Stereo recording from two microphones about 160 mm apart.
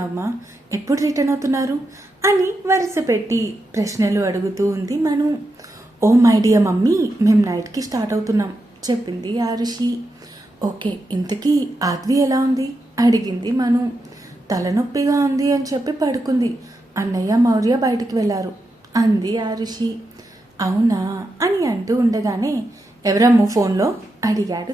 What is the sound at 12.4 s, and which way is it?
A woman's voice, 20° right (ahead or behind).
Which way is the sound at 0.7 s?
20° right (ahead or behind).